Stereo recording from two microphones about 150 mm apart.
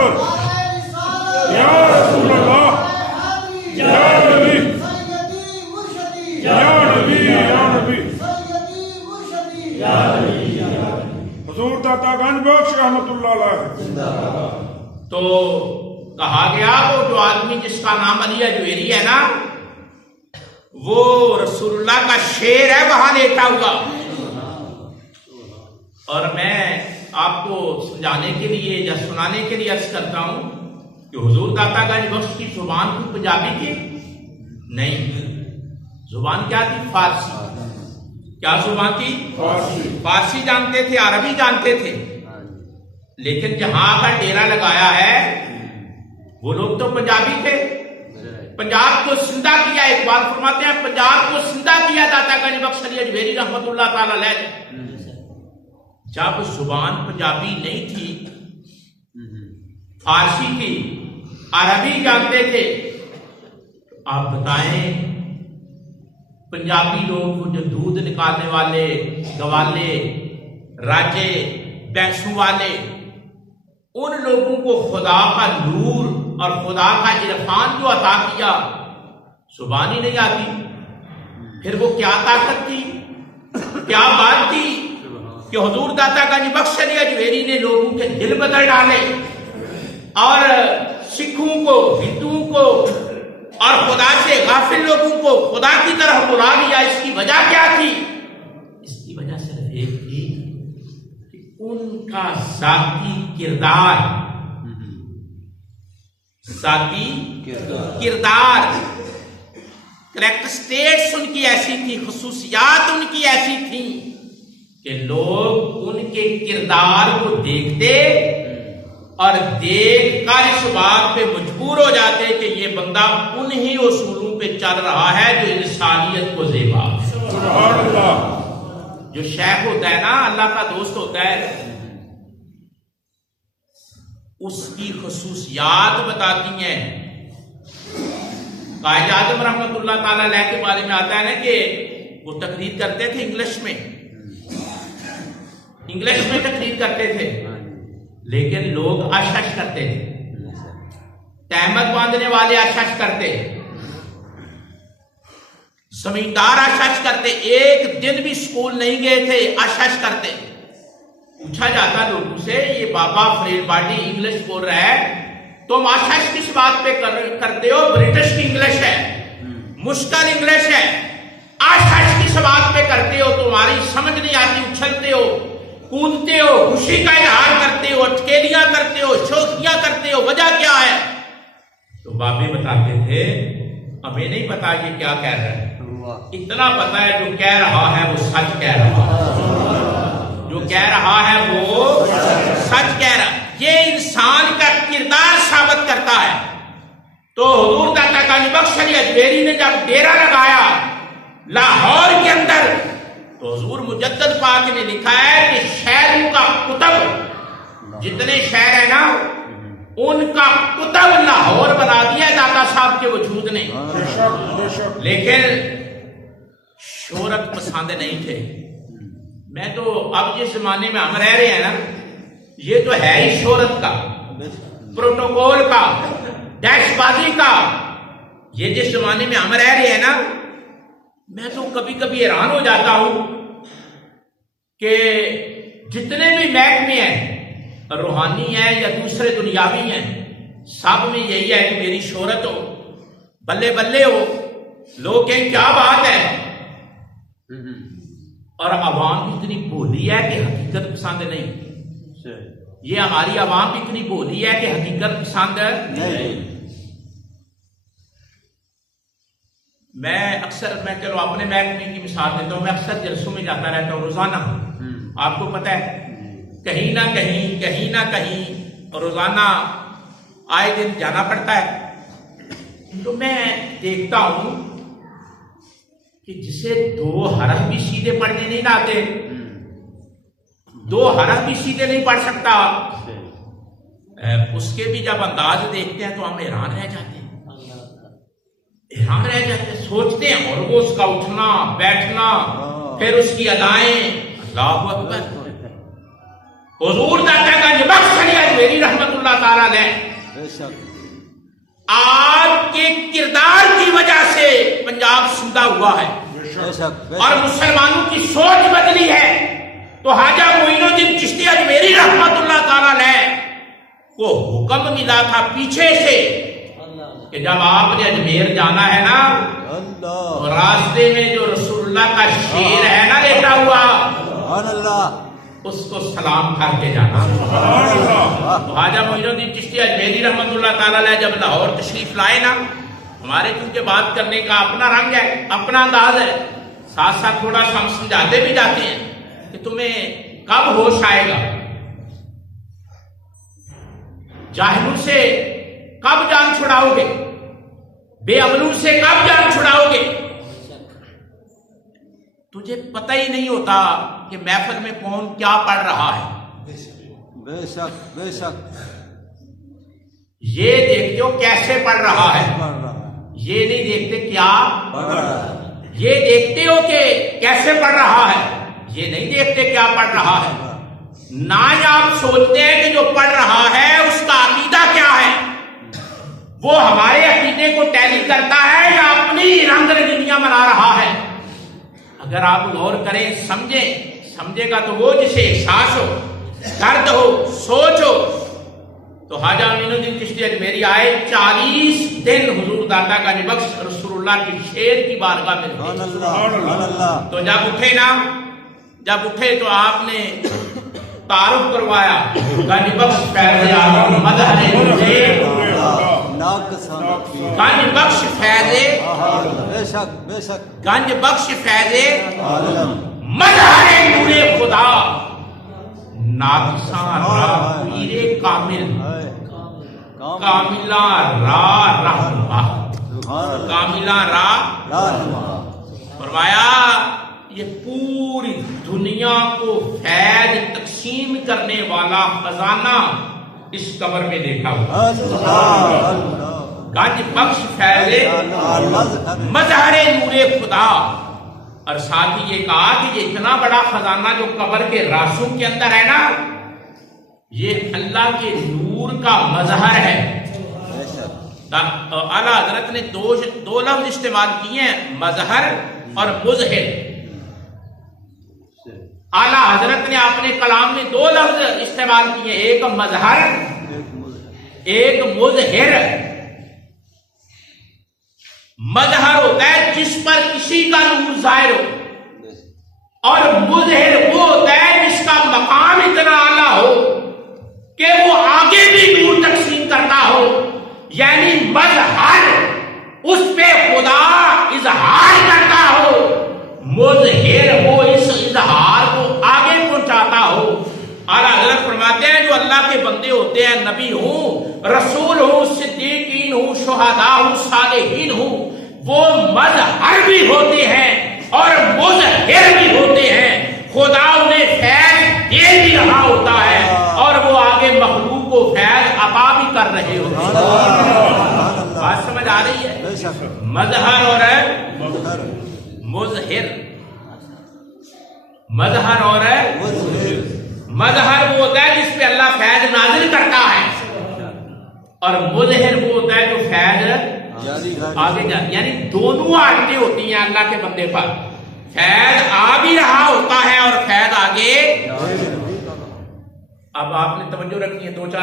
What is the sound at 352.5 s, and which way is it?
A man's voice, centre (ahead or behind).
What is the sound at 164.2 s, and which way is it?
A woman's voice, 10° right (ahead or behind).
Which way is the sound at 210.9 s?
10° right (ahead or behind).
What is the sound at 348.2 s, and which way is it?
A man's voice, 10° right (ahead or behind).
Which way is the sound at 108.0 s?
Centre (ahead or behind).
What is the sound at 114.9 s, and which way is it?
A man's voice, 5° right (ahead or behind).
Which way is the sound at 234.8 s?
10° right (ahead or behind).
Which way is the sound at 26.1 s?
Centre (ahead or behind).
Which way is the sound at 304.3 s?
Centre (ahead or behind).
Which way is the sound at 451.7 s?
Centre (ahead or behind).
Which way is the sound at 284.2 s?
Centre (ahead or behind).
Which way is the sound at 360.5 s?
10° right (ahead or behind).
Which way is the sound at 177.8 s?
Centre (ahead or behind).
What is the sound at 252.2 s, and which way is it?
A man's voice, 5° right (ahead or behind).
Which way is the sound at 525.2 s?
10° right (ahead or behind).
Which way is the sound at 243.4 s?
Centre (ahead or behind).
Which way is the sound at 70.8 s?
Centre (ahead or behind).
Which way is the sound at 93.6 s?
Centre (ahead or behind).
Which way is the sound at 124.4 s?
Centre (ahead or behind).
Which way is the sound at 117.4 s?
10° right (ahead or behind).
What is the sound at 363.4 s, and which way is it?
Speech, 10° right (ahead or behind).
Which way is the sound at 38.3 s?
5° right (ahead or behind).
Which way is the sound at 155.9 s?
Centre (ahead or behind).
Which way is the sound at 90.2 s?
10° right (ahead or behind).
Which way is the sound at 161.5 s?
5° right (ahead or behind).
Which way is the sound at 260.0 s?
Centre (ahead or behind).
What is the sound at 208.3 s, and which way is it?
Speech, 10° right (ahead or behind).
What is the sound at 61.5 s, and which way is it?
A woman's voice, 5° right (ahead or behind).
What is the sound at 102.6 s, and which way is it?
A man's voice, 5° right (ahead or behind).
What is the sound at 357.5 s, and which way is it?
A man's voice, 30° left (ahead or behind).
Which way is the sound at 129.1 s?
10° right (ahead or behind).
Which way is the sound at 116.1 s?
10° right (ahead or behind).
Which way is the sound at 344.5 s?
10° right (ahead or behind).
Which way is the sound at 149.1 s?
10° right (ahead or behind).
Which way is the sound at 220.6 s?
5° right (ahead or behind).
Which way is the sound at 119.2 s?
10° right (ahead or behind).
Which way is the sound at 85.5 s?
Centre (ahead or behind).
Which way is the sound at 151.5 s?
10° right (ahead or behind).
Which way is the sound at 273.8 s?
10° right (ahead or behind).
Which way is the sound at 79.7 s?
10° right (ahead or behind).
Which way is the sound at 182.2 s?
5° right (ahead or behind).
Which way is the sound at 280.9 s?
10° right (ahead or behind).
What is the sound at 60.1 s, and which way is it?
A man's voice, 5° right (ahead or behind).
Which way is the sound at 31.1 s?
10° right (ahead or behind).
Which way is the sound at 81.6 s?
10° right (ahead or behind).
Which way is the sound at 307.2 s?
5° right (ahead or behind).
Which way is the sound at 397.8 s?
Centre (ahead or behind).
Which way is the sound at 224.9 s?
10° right (ahead or behind).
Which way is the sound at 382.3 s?
10° right (ahead or behind).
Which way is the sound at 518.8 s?
10° right (ahead or behind).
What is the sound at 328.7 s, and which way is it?
A man's voice, 10° right (ahead or behind).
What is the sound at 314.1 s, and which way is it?
A man's voice, centre (ahead or behind).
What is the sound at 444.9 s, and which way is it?
A man's voice, 5° right (ahead or behind).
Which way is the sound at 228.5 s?
Centre (ahead or behind).